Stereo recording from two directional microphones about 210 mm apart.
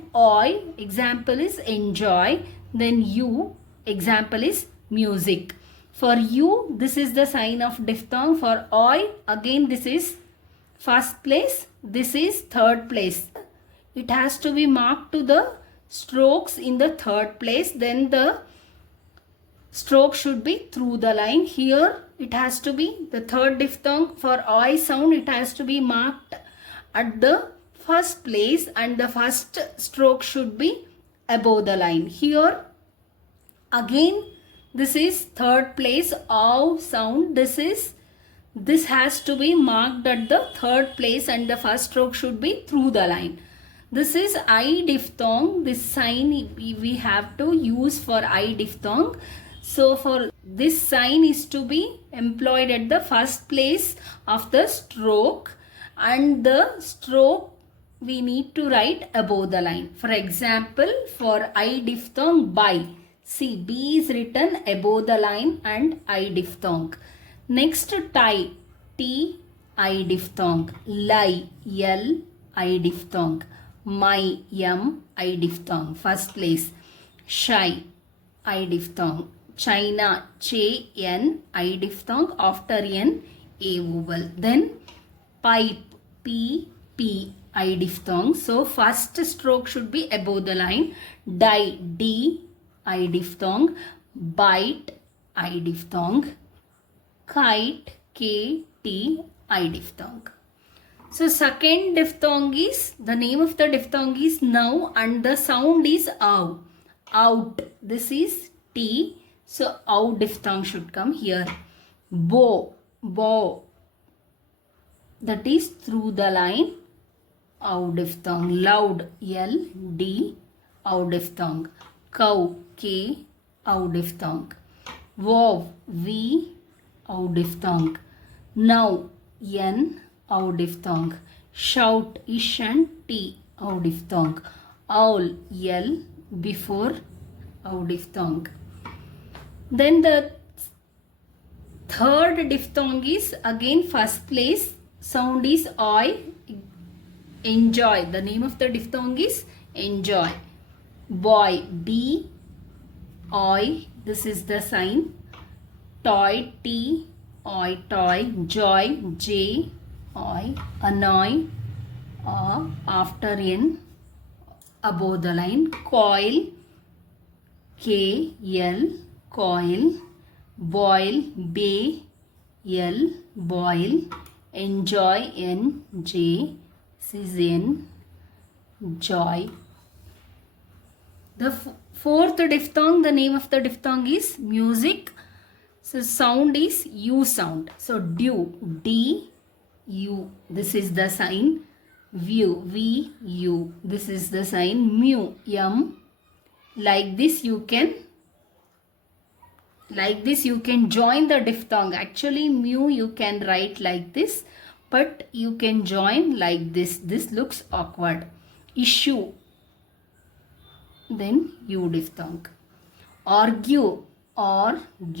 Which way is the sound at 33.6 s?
40° left (ahead or behind).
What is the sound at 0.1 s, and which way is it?
A woman's voice, 35° left (ahead or behind).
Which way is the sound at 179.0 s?
35° left (ahead or behind).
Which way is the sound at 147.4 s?
45° left (ahead or behind).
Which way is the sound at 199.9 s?
50° left (ahead or behind).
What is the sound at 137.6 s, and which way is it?
A woman's voice, 50° left (ahead or behind).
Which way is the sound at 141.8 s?
45° left (ahead or behind).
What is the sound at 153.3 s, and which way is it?
A woman's voice, 35° left (ahead or behind).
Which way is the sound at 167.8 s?
35° left (ahead or behind).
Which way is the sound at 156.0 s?
35° left (ahead or behind).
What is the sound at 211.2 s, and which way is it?
A woman's voice, 40° left (ahead or behind).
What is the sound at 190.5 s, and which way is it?
Speech, 40° left (ahead or behind).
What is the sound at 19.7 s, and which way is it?
A woman's voice, 35° left (ahead or behind).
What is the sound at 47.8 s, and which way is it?
A woman's voice, 40° left (ahead or behind).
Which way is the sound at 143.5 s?
40° left (ahead or behind).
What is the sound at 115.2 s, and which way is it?
Speech, 35° left (ahead or behind).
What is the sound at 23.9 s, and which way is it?
A woman's voice, 45° left (ahead or behind).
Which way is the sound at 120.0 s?
40° left (ahead or behind).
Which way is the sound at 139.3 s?
35° left (ahead or behind).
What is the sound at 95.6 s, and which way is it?
A woman's voice, 35° left (ahead or behind).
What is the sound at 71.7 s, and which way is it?
A woman's voice, 35° left (ahead or behind).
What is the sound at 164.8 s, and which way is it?
A woman's voice, 50° left (ahead or behind).